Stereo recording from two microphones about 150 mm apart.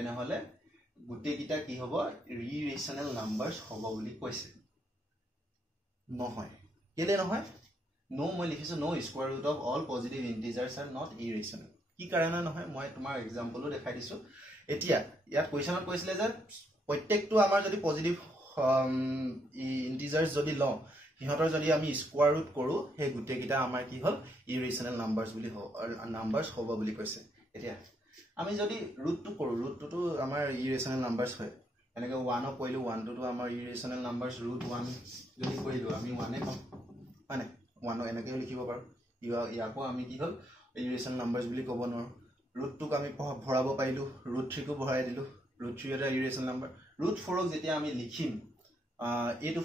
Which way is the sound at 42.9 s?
15° right (ahead or behind).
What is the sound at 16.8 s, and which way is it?
Speech, 10° right (ahead or behind).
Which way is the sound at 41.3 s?
20° right (ahead or behind).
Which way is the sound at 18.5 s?
10° right (ahead or behind).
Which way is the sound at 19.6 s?
10° right (ahead or behind).